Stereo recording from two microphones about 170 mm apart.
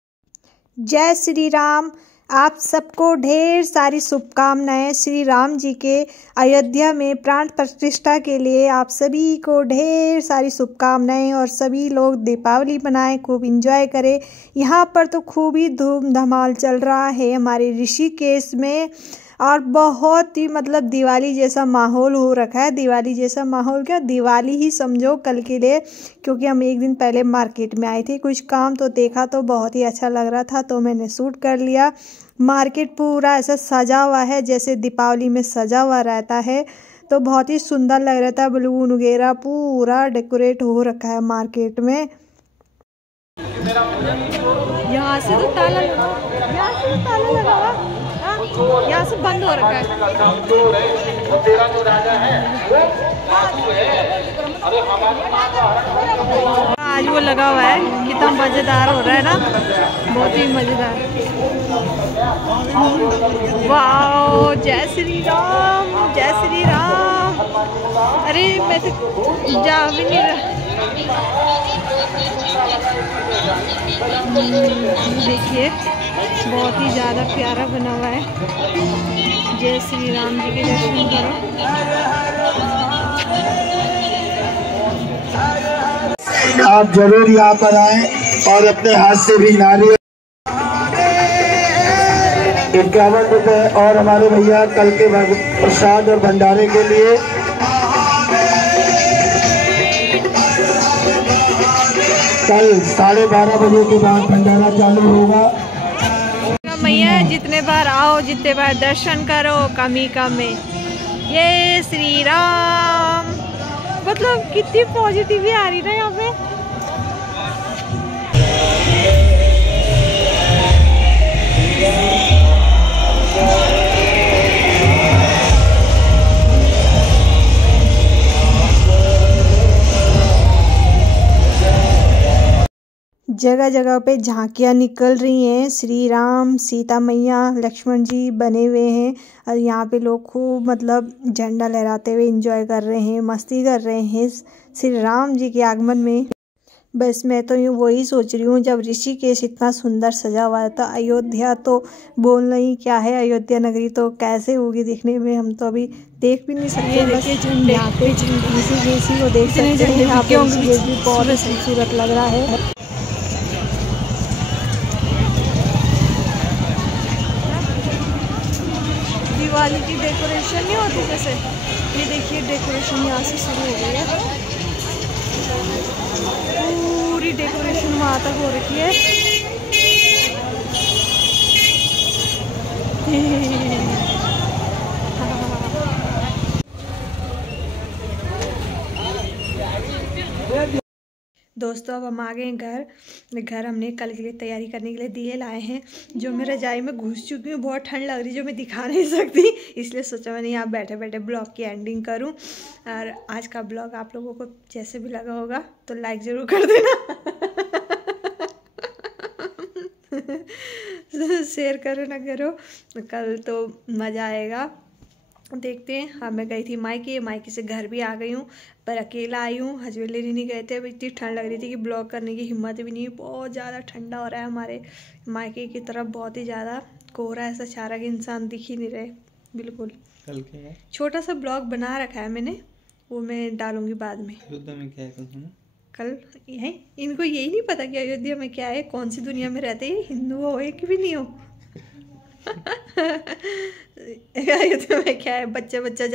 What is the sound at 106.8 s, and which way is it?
Speech, centre (ahead or behind).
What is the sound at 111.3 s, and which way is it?
Speech, 5° right (ahead or behind).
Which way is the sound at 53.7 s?
90° right.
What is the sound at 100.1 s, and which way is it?
Music, 55° right (ahead or behind).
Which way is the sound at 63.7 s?
5° right (ahead or behind).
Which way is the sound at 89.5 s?
25° right (ahead or behind).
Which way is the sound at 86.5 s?
5° right (ahead or behind).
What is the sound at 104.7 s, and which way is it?
Speech, 50° left (ahead or behind).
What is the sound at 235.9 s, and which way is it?
A woman's voice, 10° right (ahead or behind).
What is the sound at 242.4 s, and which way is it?
A woman's voice, 5° right (ahead or behind).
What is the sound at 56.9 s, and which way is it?
Speech, 5° right (ahead or behind).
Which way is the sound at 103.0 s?
25° right (ahead or behind).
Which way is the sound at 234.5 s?
35° right (ahead or behind).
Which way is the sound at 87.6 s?
35° right (ahead or behind).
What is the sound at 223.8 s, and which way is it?
A woman's voice, centre (ahead or behind).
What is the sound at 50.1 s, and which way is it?
Speech, 65° right (ahead or behind).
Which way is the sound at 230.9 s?
5° right (ahead or behind).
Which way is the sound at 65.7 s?
15° right (ahead or behind).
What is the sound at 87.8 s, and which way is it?
A man's voice, 50° right (ahead or behind).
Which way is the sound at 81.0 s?
90° right.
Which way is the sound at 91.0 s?
20° right (ahead or behind).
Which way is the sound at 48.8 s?
10° right (ahead or behind).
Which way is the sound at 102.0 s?
60° right (ahead or behind).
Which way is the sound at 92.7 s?
10° right (ahead or behind).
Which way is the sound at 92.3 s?
5° left (ahead or behind).